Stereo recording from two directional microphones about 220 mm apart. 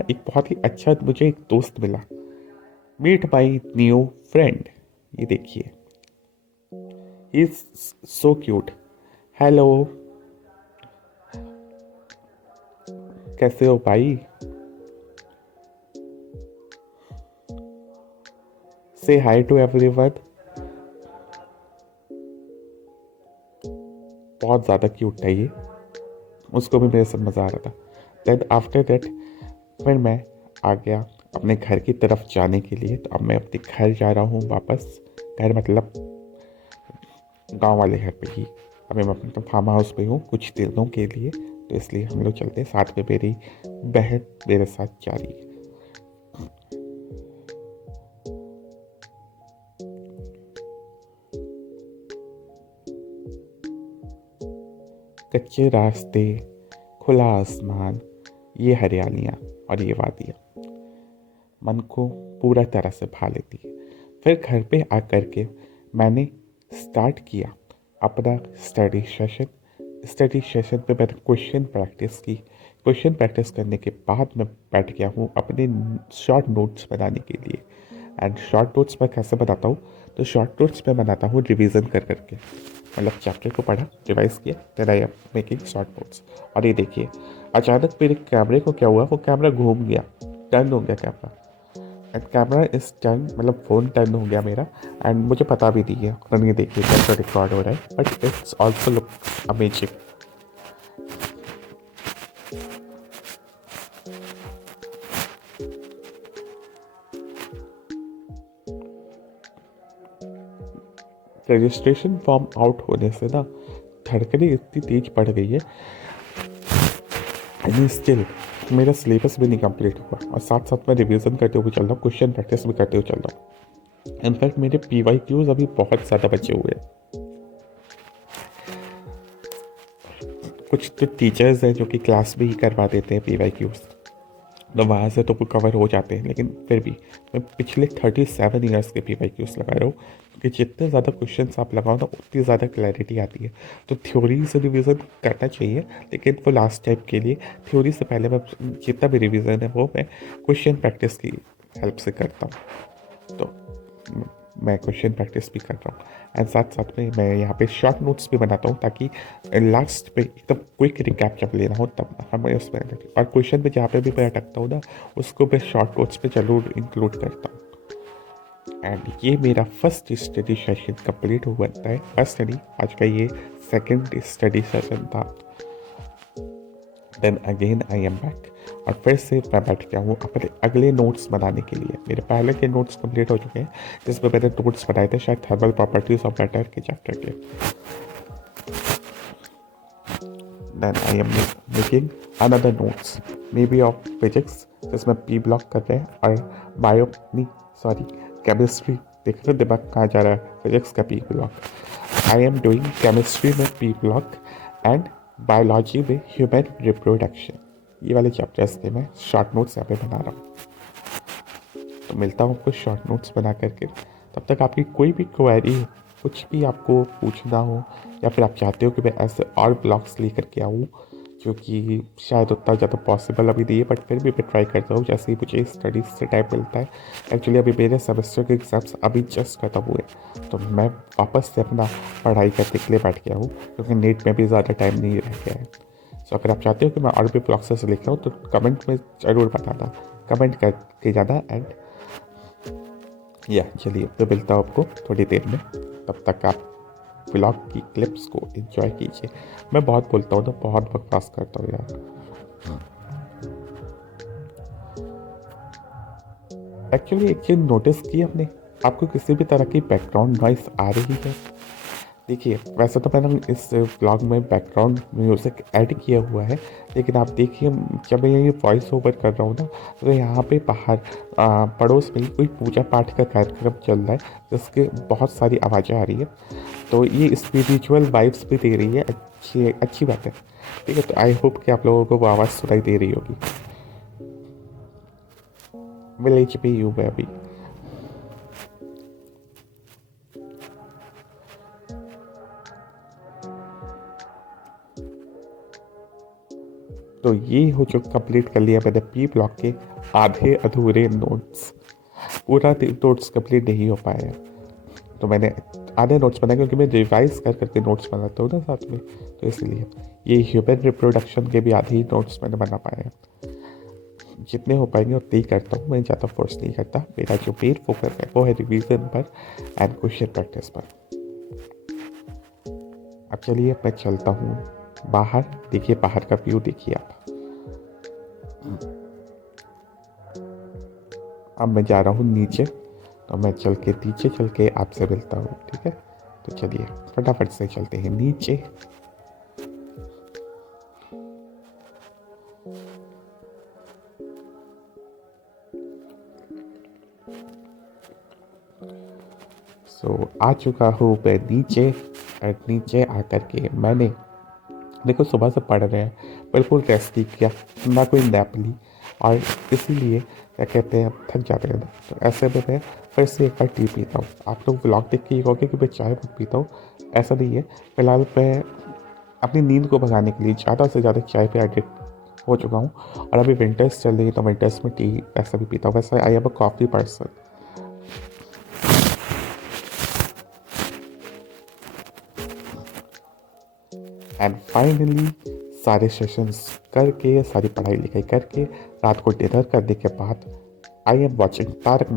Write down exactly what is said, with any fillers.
एक बहुत ही अच्छा मुझे एक दोस्त मिला, मीट माई न्यू फ्रेंड। ये देखिए, he is so cute. Hello, कैसे हो भाई? से हाई टू एवरीवन। बहुत ज़्यादा क्यूट था ये, उसको भी मेरे साथ मज़ा आ रहा था। देन आफ्टर दैट फिर मैं आ गया अपने घर की तरफ जाने के लिए। तो अब मैं अपने घर जा रहा हूँ वापस। घर मतलब गांव वाले घर पे ही। अभी मैं अपने फार्म हाउस पे हूँ कुछ दिनों के लिए, तो इसलिए हम लोग चलते हैं। साथ में मेरी बहन मेरे साथ जा रही है। कच्चे रास्ते, खुला आसमान, ये हरियालियाँ और ये वादियाँ मन को पूरा तरह से भा लेती है। फिर घर पे आकर के मैंने स्टार्ट किया अपना स्टडी सेशन। स्टडी सेशन पे मैंने क्वेश्चन प्रैक्टिस की। क्वेश्चन प्रैक्टिस करने के बाद मैं बैठ गया हूँ अपने शॉर्ट नोट्स बनाने के लिए। एंड शॉर्ट नोट्स मैं कैसे बनाता हूँ, तो शॉर्ट नोट्स मैं बनाता हूँ रिवीजन कर करके। मतलब चैप्टर को पढ़ा, रिवाइज किया, then I am making short notes. और ये देखिए, अचानक मेरे कैमरे को क्या हुआ, वो कैमरा घूम गया, टर्न हो गया कैमरा। एंड कैमरा इस टर्न मतलब फ़ोन टर्न हो गया मेरा, एंड मुझे पता भी नहीं है। और ये देखिए कैसा रिकॉर्ड हो रहा है, but it's also look amazing. Registration form out होने से ना धड़कने इतनी तेज पड़ गई है, एंड स्टिल मेरा सिलेबस भी नहीं कंप्लीट हुआ। और साथ साथ मैं रिवीजन करते हुए चल रहा हूँ, क्वेश्चन प्रैक्टिस भी करते हुए चल रहा हूँ। इनफैक्ट मेरे पी वाई क्यूज अभी बहुत ज़्यादा बचे हुए हैं। कुछ तो टीचर्स हैं जो कि क्लास में ही करवा देते हैं पी वाई क्यूज, तो वहाँ से तो कवर हो जाते हैं। लेकिन फिर भी मैं पिछले थर्टी सेवन ईयर्स के पी वाई क्यूज लगा रहा हूँ, क्योंकि जितने ज़्यादा क्वेश्चंस आप लगाओ ना उतनी ज़्यादा क्लैरिटी आती है। तो थ्योरी से रिवीजन करना चाहिए, लेकिन वो लास्ट टाइप के लिए थ्योरी से पहले मैं जितना भी रिवीजन है वो मैं क्वेश्चन प्रैक्टिस की हेल्प से करता हूँ। तो मैं क्वेश्चन प्रैक्टिस भी कर रहा हूँ, एंड साथ साथ में मैं यहाँ पे शॉर्ट नोट्स भी बनाता हूँ, ताकि लास्ट पे एकदम क्विक रिकैप जब लेना हो तब हमें उसमें। और क्वेश्चन पे जहाँ पे भी मैं अटकता हूँ ना, उसको मैं शॉर्ट नोट्स पे जरूर इंक्लूड करता हूँ। एंड ये मेरा फर्स्ट स्टडी सेशन कंप्लीट हुआ है। फर्स्ट स्टडी, आज का ये सेकंड स्टडी सेशन था। Then again I am back, और फिर से मैं बैठ गया हूँ अपने अगले नोट्स बनाने के लिए। मेरे पहले के नोट्स कंप्लीट हो चुके हैं, जिसमें मैंने नोट्स बनाए थे शायद थर्मल प्रॉपर्टीज ऑफ मैटर के चैप्टर के। Then I am making another notes may be of physics, जिसमें पी ब्लॉक कर रहे हैं, और बायो नहीं सॉरी केमिस्ट्री। देख रहे दिमाग कहाँ जा रहा है, फिजिक्स का P block. I am doing chemistry में पी ब्लॉक एंड बायोलॉजी में ह्यूमन रिप्रोडक्शन। ये वाले चैप्टर्स के मैं शॉर्ट नोट्स यहाँ पे बना रहा हूँ। तो मिलता हूँ आपको शॉर्ट नोट्स बना करके। तब तक आपकी कोई भी क्वेरी हो, कुछ भी आपको पूछना हो, या फिर आप चाहते हो कि मैं ऐसे और ब्लॉग्स लेकर के आऊँ, जो कि शायद उतना ज़्यादा पॉसिबल अभी नहीं है, बट फिर भी मैं ट्राई करता हूँ जैसे ही मुझे स्टडीज़ से टाइम मिलता है। एक्चुअली अभी मेरे सेमेस्टर के एग्ज़ाम्स अभी जस्ट खत्म हुए, तो मैं वापस से अपना पढ़ाई करने के लिए बैठ गया हूँ, क्योंकि नेट में भी ज़्यादा टाइम नहीं रह गया है। सो अगर आप चाहते हो कि मैं और भी ब्लॉग्स से लेकर आऊँ तो कमेंट में ज़रूर बताना, कमेंट करके जाना। एंड या चलिए मैं मिलता हूँ आपको थोड़ी देर में, तब तक आप ब्लॉग की क्लिप्स को एंजॉय कीजिए। मैं बहुत बोलता हूँ ना, बहुत बकवास करता हूँ यार। एक्चुअली एक चीज़ नोटिस की आपने, आपको किसी भी तरह की बैकग्राउंड नॉइस आ रही है? देखिए वैसे तो मैंने इस ब्लॉग में बैकग्राउंड म्यूज़िक ऐड किया हुआ है, लेकिन आप देखिए जब मैं ये वॉइस ओवर कर रहा हूँ ना, तो यहाँ पे बाहर पड़ोस में कोई पूजा पाठ का कार्यक्रम चल रहा है, जिसके बहुत सारी आवाज़ें आ रही है। तो ये स्पिरिचुअल वाइब्स भी दे रही है, अच्छी अच्छी बात है, ठीक है। तो आई होप कि आप लोगों को वो आवाज़ सुनाई दे रही होगी। विलेज पे ही हूँ मैं अभी। तो ये हो जो कंप्लीट कर लिया मैंने पी ब्लॉक के आधे अधूरे नोट्स। पूरा नोट्स कंप्लीट नहीं हो पाया, तो मैंने आधे नोट्स बनाए, क्योंकि मैं रिवाइज कर करके नोट्स बनाता हूँ ना साथ में, तो इसलिए ये ह्यूमन रिप्रोडक्शन के भी आधे ही नोट्स मैंने बना पाए। जितने हो पाएंगे उतने ही करता हूँ, मैं ज़्यादा फोर्स नहीं करता। मेरा जो मेन फोकस है वो है रिवीजन पर एंड क्वेश्चन प्रैक्टिस पर। अब चलिए मैं चलता हूँ बाहर। देखिए बाहर का व्यू देखिए आप। अब मैं जा रहा हूँ नीचे, तो मैं चल के नीचे चल के आपसे मिलता हूँ, ठीक है। तो चलिए फटाफट से चलते हैं नीचे। सो so, आ चुका हूँ मैं नीचे। और नीचे आकर के मैंने देखो सुबह से पढ़ रहे हैं, बिल्कुल रेस्ट नहीं किया, ना कोई नैप ली, और इसीलिए क्या कहते हैं थक जाते हैं ना। तो ऐसे में मैं फिर से एक बार टी पीता हूँ। आप लोग व्लॉग देख के ये कहोगे कि मैं चाय बहुत पीता हूँ, ऐसा नहीं है। फिलहाल मैं अपनी नींद को भगाने के लिए ज़्यादा से ज़्यादा चाय पे एडिक्ट हो चुका हूँ, और अभी विंटर्स चल रही है तो विंटर्स में टी ऐसा भी पीता हूँ। वैसे I am a coffee person. And finally सारे सेशंस करके, सारी पढ़ाई लिखाई करके, रात को डिनर करने के बाद आई एम वॉचिंग तारक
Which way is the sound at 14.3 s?
Centre (ahead or behind).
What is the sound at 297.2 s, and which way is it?
Speech, 35° left (ahead or behind).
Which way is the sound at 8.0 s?
35° left (ahead or behind).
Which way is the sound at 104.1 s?
Centre (ahead or behind).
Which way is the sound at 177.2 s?
35° left (ahead or behind).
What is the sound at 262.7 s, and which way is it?
A man's voice, 35° left (ahead or behind).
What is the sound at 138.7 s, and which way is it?
Speech, 40° left (ahead or behind).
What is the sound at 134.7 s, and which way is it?
Speech, 40° left (ahead or behind).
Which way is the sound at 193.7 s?
30° left (ahead or behind).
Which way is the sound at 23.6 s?
Centre (ahead or behind).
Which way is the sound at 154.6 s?
40° left (ahead or behind).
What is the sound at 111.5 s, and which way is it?
Speech, 35° left (ahead or behind).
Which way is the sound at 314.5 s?
30° left (ahead or behind).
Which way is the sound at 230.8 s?
35° left (ahead or behind).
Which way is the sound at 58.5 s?
35° left (ahead or behind).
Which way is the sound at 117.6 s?
35° left (ahead or behind).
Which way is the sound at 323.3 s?
30° left (ahead or behind).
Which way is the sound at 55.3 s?
35° left (ahead or behind).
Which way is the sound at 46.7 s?
Centre (ahead or behind).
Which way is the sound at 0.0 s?
40° left (ahead or behind).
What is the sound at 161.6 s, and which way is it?
Speech, 35° left (ahead or behind).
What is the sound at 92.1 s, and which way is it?
Music, 30° left (ahead or behind).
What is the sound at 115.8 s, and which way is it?
Speech, 35° left (ahead or behind).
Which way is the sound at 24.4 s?
35° left (ahead or behind).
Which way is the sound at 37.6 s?
40° left (ahead or behind).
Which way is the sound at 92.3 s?
30° left (ahead or behind).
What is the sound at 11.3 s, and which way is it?
Music, centre (ahead or behind).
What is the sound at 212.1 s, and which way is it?
Speech, 30° left (ahead or behind).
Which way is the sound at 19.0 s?
35° left (ahead or behind).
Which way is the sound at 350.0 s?
25° left (ahead or behind).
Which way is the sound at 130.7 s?
40° left (ahead or behind).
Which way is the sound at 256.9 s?
35° left (ahead or behind).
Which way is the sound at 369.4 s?
25° left (ahead or behind).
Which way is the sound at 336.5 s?
30° left (ahead or behind).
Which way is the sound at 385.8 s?
30° left (ahead or behind).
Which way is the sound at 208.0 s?
35° left (ahead or behind).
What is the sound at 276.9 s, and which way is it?
Speech, 30° left (ahead or behind).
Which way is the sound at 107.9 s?
Centre (ahead or behind).